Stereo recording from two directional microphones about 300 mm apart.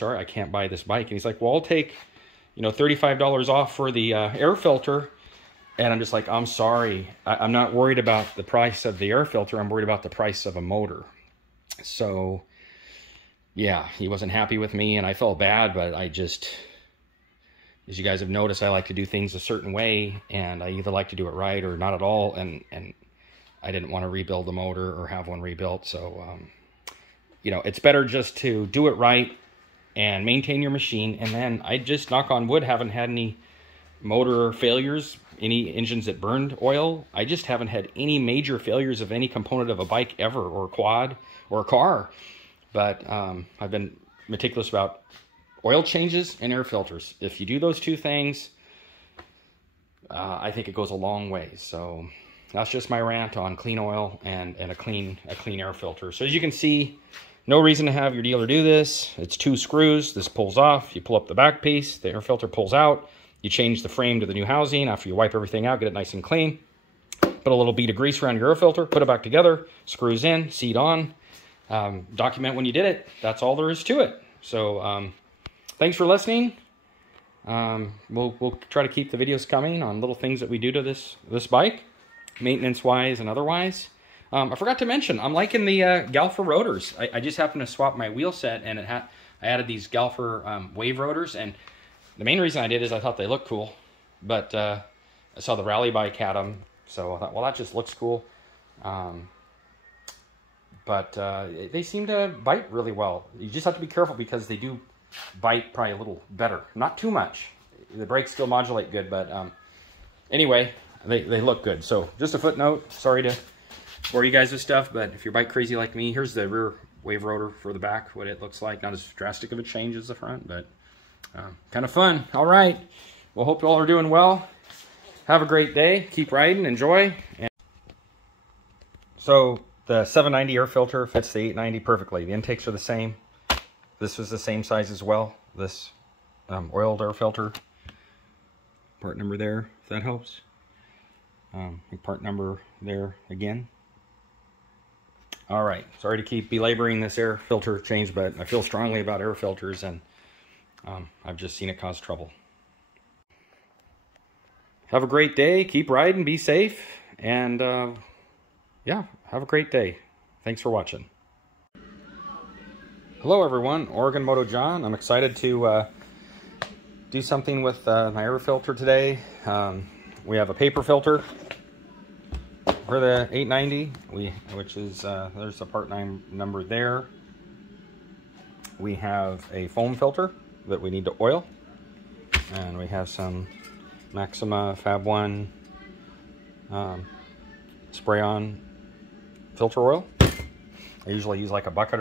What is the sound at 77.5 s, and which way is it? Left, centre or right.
Speech, centre.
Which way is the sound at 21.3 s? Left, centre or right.
Centre.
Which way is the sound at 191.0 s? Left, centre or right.
Centre.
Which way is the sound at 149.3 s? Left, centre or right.
Centre.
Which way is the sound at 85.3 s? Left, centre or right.
Centre.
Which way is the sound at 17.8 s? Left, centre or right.
Centre.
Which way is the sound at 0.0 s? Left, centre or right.
Centre.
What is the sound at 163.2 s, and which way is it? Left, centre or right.
Speech, centre.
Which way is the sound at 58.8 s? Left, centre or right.
Right.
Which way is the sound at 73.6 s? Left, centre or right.
Right.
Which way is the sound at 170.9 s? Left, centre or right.
Centre.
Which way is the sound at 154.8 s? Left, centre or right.
Centre.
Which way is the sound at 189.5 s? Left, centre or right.
Centre.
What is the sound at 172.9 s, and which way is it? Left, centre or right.
Speech, centre.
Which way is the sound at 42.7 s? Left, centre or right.
Centre.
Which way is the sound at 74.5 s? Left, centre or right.
Centre.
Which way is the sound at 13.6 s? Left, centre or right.
Centre.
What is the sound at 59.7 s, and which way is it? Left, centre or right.
Speech, centre.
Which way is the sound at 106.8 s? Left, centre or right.
Centre.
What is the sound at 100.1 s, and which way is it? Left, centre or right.
Tick-tock, centre.